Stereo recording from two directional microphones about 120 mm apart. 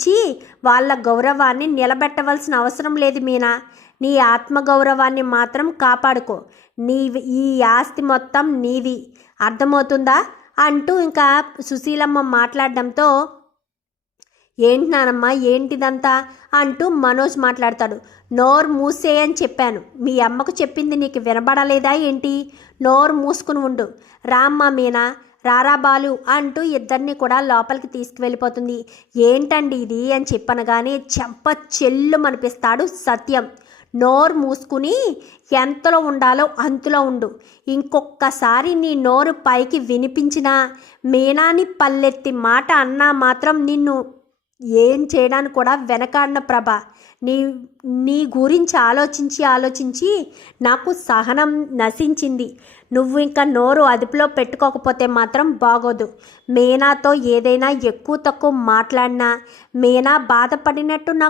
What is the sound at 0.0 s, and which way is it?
A woman's voice, 25° left (ahead or behind).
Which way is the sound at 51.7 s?
15° left (ahead or behind).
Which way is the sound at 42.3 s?
15° left (ahead or behind).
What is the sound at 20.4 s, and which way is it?
A woman's voice, 35° left (ahead or behind).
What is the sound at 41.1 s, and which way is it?
A woman's voice, 35° left (ahead or behind).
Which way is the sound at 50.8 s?
40° left (ahead or behind).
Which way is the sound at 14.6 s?
25° left (ahead or behind).